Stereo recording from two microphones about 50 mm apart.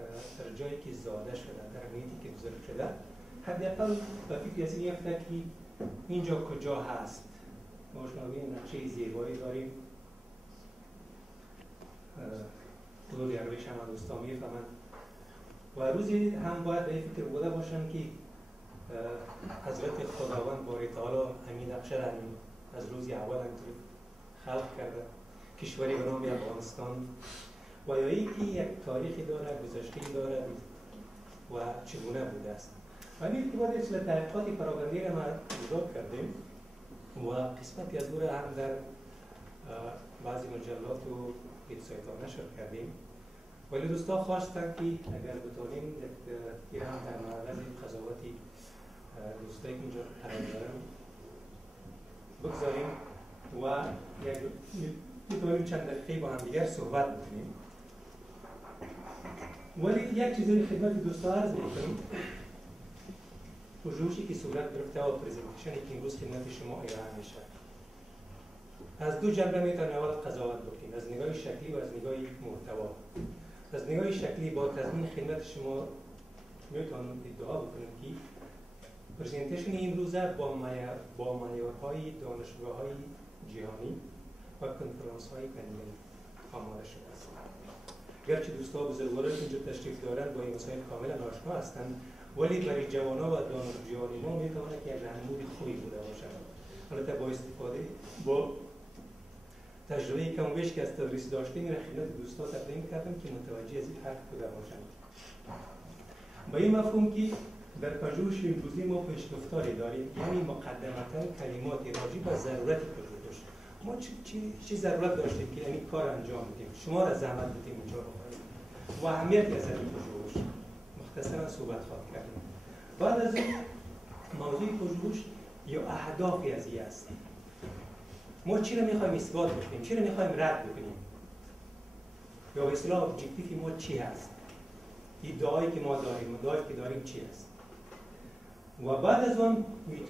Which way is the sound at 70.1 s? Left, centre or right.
Centre.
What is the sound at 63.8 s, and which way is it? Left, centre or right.
A man's voice, centre.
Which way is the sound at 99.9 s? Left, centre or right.
Centre.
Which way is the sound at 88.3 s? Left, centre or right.
Centre.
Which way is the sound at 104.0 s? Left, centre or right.
Centre.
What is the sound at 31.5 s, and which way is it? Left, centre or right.
A man's voice, centre.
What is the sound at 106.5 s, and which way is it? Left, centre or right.
A man's voice, centre.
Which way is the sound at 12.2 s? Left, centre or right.
Centre.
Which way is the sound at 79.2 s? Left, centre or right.
Centre.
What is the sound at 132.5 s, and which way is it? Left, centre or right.
Speech, centre.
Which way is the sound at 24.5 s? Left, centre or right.
Centre.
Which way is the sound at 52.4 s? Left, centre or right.
Centre.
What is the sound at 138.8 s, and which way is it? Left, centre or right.
Speech, centre.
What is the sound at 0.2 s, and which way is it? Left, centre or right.
A man's voice, centre.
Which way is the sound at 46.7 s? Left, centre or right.
Centre.